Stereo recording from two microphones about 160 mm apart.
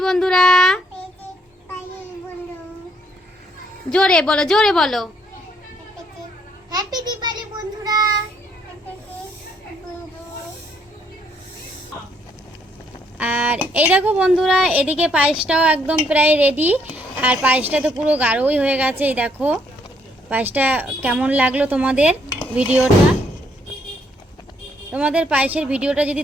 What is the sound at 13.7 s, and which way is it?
Speech, 10° right (ahead or behind).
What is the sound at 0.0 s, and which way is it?
A child's voice, 5° left (ahead or behind).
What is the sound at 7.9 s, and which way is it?
Child singing, 25° right (ahead or behind).